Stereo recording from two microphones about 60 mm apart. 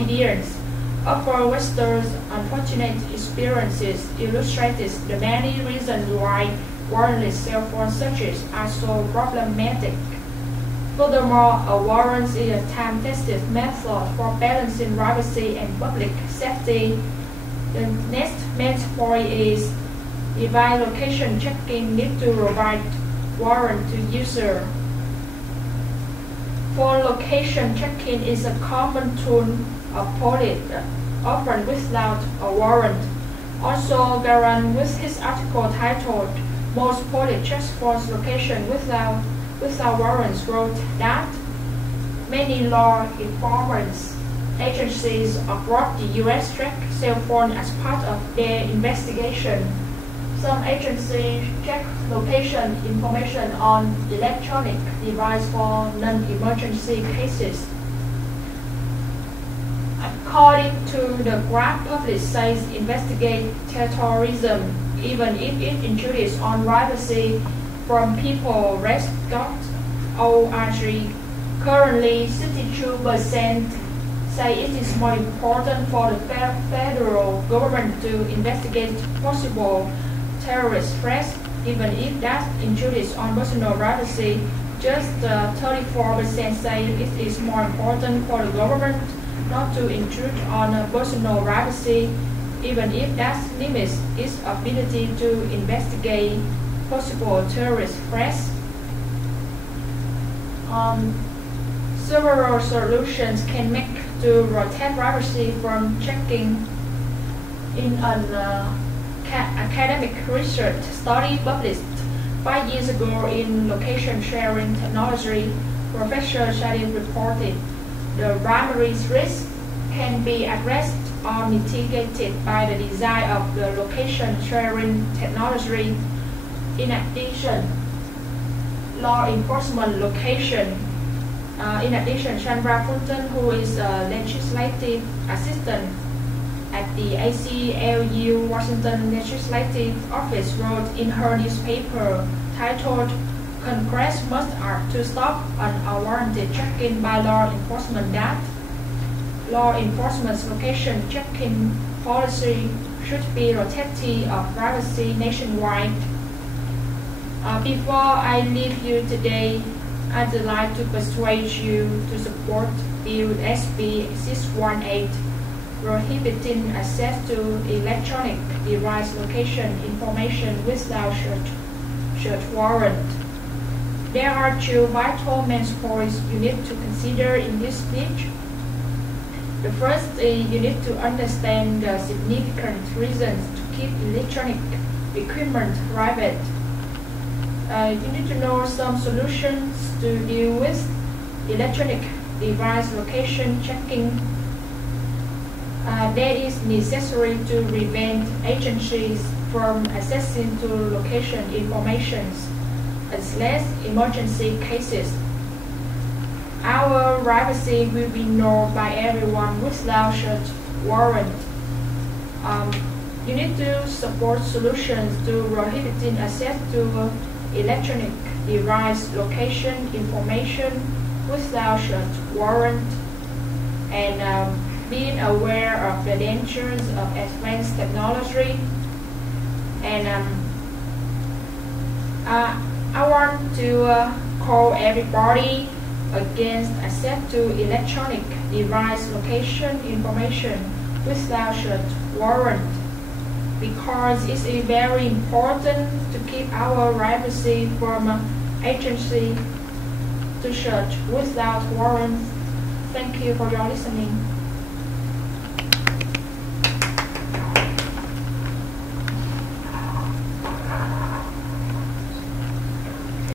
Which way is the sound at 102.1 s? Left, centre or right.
Centre.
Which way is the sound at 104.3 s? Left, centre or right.
Centre.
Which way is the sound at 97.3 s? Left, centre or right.
Centre.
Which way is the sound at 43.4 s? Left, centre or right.
Centre.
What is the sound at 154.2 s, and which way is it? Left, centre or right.
A woman's voice, centre.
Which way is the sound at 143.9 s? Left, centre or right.
Centre.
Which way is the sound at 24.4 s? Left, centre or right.
Centre.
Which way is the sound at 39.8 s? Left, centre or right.
Centre.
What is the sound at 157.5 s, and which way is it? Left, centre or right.
A woman's voice, centre.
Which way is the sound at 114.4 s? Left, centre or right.
Centre.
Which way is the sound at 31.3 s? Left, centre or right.
Centre.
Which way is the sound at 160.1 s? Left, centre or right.
Centre.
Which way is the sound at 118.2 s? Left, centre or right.
Centre.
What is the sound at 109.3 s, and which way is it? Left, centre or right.
A woman's voice, centre.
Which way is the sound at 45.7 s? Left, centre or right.
Centre.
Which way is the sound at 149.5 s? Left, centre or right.
Centre.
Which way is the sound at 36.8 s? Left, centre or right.
Centre.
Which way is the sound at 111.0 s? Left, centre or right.
Centre.